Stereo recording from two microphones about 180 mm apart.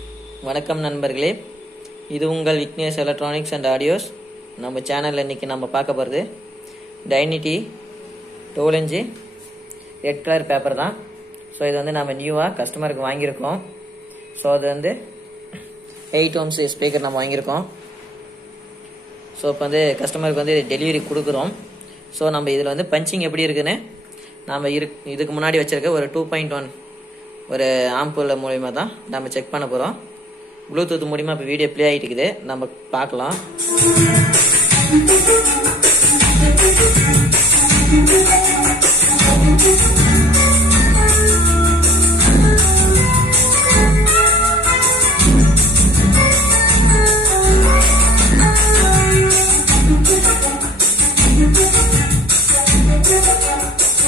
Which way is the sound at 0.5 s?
Centre (ahead or behind).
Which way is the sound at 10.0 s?
10° right (ahead or behind).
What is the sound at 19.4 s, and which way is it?
A man's voice, centre (ahead or behind).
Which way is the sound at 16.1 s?
20° right (ahead or behind).